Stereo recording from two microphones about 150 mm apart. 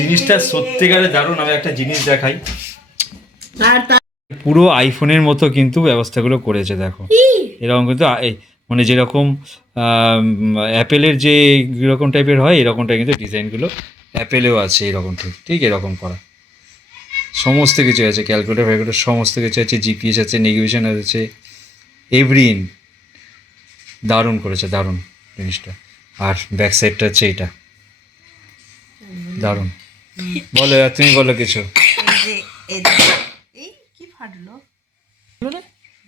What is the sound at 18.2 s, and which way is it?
Speech, 5° right (ahead or behind).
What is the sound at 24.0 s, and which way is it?
Speech, 15° right (ahead or behind).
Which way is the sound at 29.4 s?
15° right (ahead or behind).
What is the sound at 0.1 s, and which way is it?
A man's voice, 15° left (ahead or behind).